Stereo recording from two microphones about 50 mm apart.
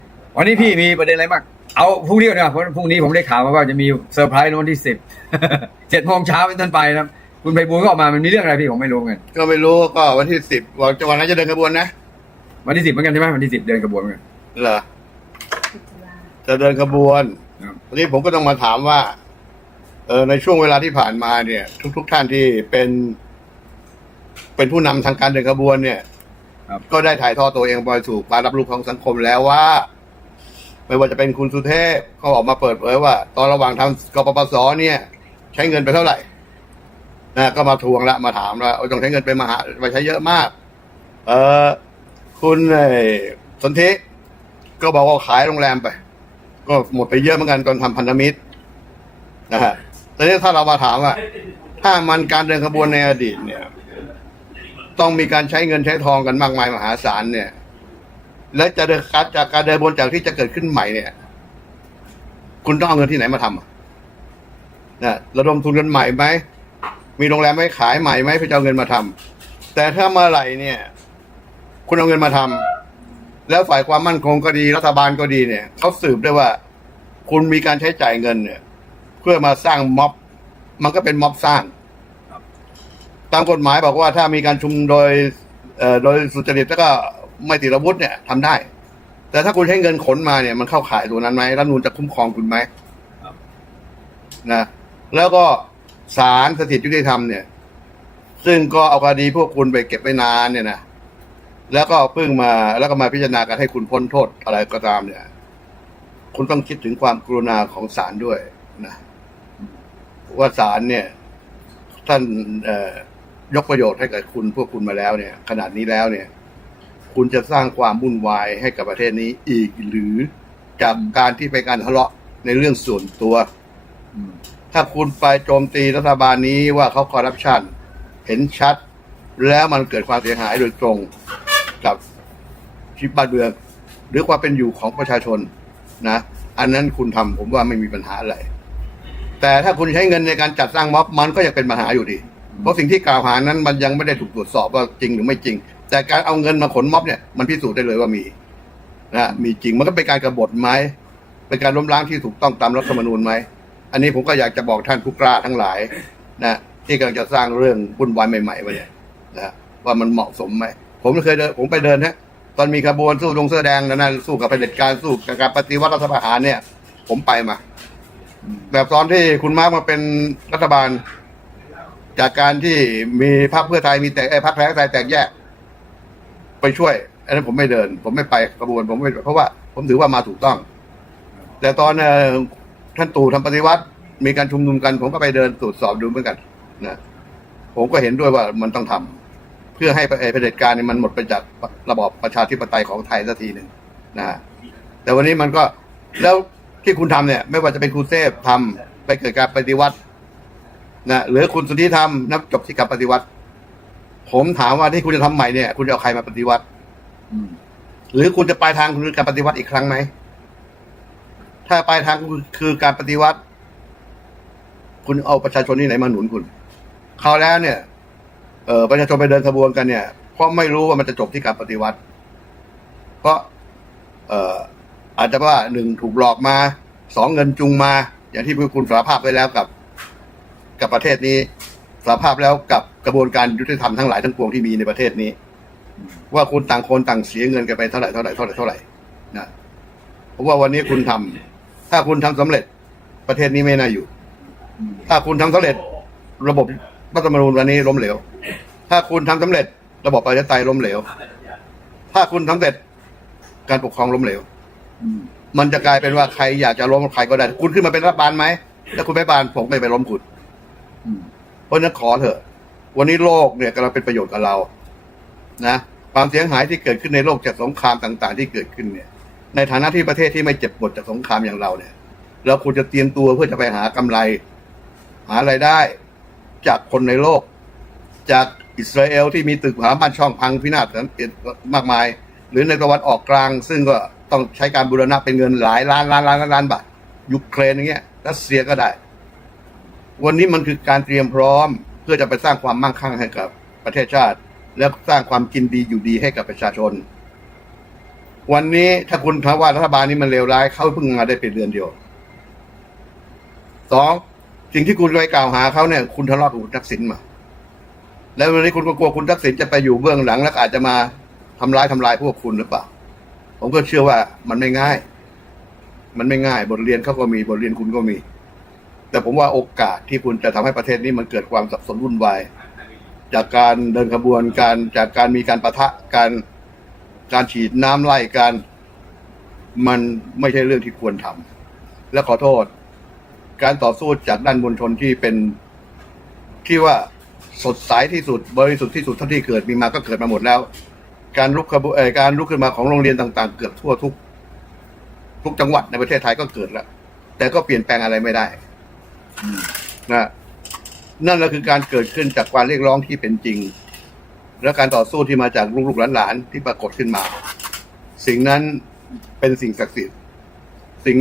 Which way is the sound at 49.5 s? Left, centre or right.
Left.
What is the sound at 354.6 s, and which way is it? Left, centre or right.
Speech, centre.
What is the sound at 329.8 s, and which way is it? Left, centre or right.
A man's voice, centre.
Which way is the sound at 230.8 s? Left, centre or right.
Left.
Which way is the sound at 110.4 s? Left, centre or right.
Centre.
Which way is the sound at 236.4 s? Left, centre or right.
Centre.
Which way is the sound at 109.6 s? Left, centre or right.
Left.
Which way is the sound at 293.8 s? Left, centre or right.
Centre.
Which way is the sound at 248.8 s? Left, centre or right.
Centre.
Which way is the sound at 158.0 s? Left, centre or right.
Left.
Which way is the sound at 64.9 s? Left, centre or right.
Centre.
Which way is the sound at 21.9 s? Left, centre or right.
Left.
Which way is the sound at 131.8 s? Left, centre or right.
Left.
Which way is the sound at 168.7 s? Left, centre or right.
Centre.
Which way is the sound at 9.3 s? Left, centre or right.
Left.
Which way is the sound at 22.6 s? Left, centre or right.
Left.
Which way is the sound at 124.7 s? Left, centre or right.
Centre.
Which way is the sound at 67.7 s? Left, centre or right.
Centre.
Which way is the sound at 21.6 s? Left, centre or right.
Left.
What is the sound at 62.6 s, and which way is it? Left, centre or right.
A man's voice, centre.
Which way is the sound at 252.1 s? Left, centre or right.
Centre.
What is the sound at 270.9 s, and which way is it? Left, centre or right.
A man's voice, centre.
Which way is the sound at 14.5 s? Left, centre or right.
Left.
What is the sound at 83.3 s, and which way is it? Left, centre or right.
A man's voice, centre.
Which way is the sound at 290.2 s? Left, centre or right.
Centre.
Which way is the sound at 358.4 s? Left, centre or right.
Centre.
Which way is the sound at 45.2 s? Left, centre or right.
Left.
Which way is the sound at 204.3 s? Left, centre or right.
Centre.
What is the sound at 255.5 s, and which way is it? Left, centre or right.
A man's voice, centre.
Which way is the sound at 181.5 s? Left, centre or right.
Centre.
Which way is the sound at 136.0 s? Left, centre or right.
Left.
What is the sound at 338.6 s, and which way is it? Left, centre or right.
Speech, centre.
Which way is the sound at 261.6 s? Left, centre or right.
Centre.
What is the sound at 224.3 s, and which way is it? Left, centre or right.
A man's voice, centre.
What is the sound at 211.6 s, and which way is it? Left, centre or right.
A man's voice, centre.